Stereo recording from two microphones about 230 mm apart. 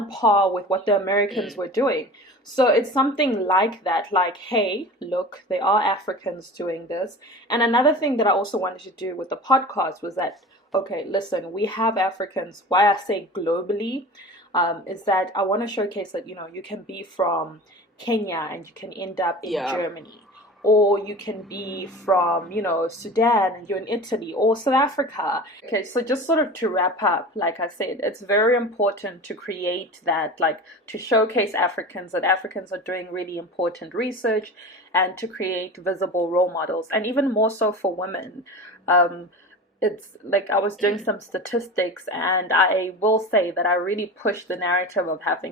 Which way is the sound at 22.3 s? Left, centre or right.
Centre.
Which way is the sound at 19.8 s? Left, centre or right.
Centre.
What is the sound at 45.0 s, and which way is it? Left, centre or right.
Speech, centre.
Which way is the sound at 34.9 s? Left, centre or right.
Centre.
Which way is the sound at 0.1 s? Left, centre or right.
Centre.